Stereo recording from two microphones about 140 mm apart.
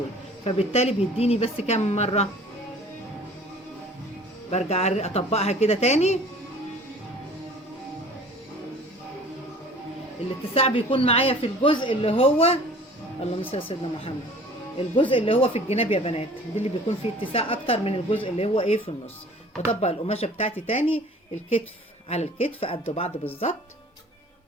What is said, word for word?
فبالتالي بيديني بس كام مرة؟ برجع اطبقها كده تاني. الاتساع بيكون معايا في الجزء اللي هو اللهم صل على سيدنا محمد، الجزء اللي هو في الجناب يا بنات، دي اللي بيكون فيه اتساع اكتر من الجزء اللي هو ايه في النص. بطبق القماشه بتاعتي تاني، الكتف على الكتف قد بعض بالظبط،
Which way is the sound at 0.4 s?
50° left (ahead or behind).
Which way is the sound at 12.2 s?
45° left (ahead or behind).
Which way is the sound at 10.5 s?
45° left (ahead or behind).